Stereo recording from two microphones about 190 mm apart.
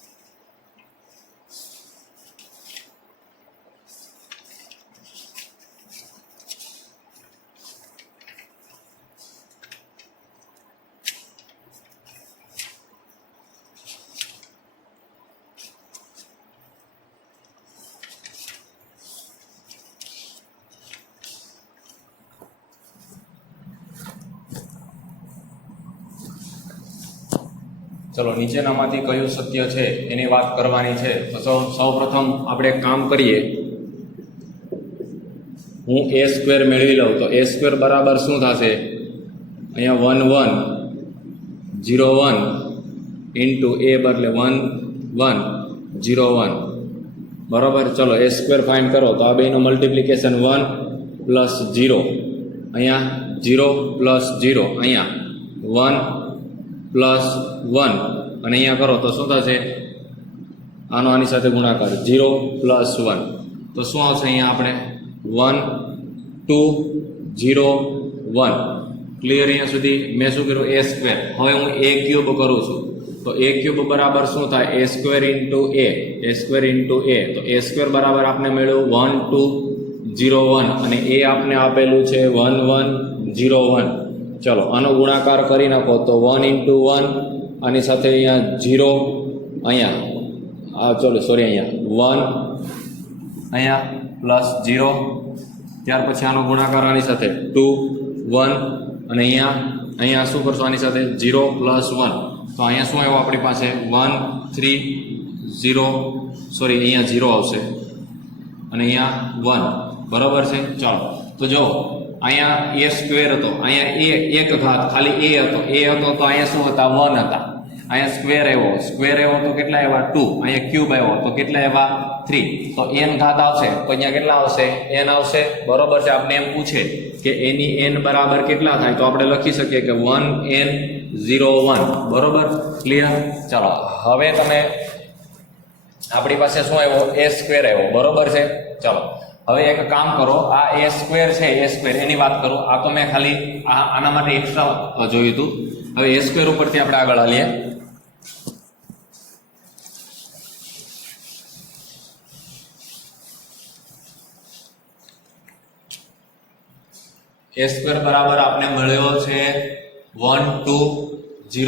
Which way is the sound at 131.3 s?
50° left (ahead or behind).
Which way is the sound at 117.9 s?
55° left (ahead or behind).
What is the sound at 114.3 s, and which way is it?
Speech, 55° left (ahead or behind).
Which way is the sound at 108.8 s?
55° left (ahead or behind).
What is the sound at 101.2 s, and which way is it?
A man's voice, 50° left (ahead or behind).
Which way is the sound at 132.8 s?
55° left (ahead or behind).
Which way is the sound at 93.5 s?
55° left (ahead or behind).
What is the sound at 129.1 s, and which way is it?
A man's voice, 55° left (ahead or behind).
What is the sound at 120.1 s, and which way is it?
A man's voice, 50° left (ahead or behind).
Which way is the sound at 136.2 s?
55° left (ahead or behind).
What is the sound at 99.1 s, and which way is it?
A man's voice, 50° left (ahead or behind).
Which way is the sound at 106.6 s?
45° left (ahead or behind).